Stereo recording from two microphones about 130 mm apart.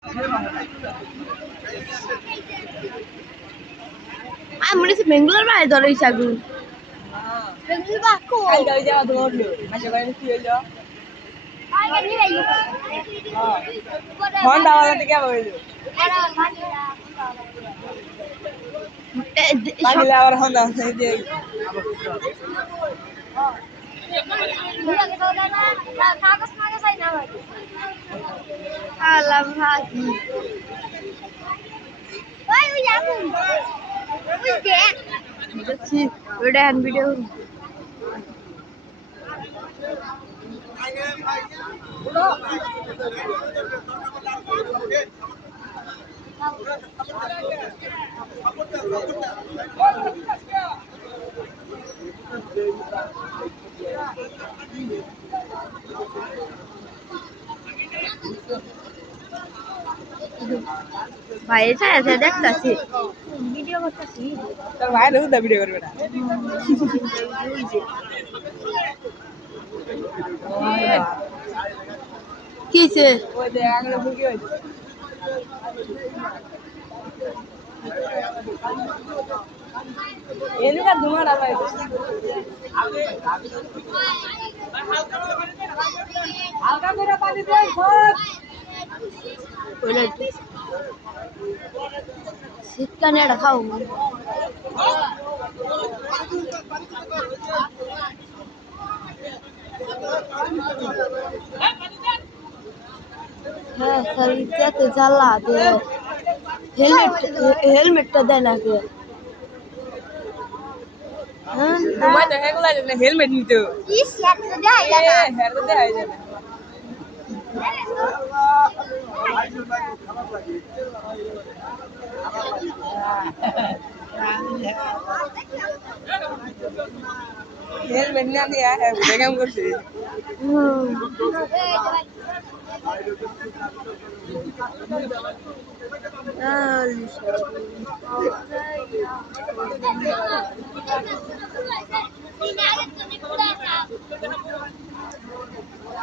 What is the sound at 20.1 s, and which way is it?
A man's voice, 25° left (ahead or behind).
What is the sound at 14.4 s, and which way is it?
A woman's voice, 10° left (ahead or behind).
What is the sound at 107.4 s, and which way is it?
A woman's voice, 50° left (ahead or behind).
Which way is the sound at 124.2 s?
40° left (ahead or behind).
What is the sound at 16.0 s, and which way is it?
Speech, 20° right (ahead or behind).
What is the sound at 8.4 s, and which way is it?
Speech, 45° left (ahead or behind).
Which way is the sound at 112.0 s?
Centre (ahead or behind).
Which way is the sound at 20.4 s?
40° left (ahead or behind).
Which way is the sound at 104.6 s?
40° left (ahead or behind).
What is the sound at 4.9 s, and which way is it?
A woman's voice, 10° right (ahead or behind).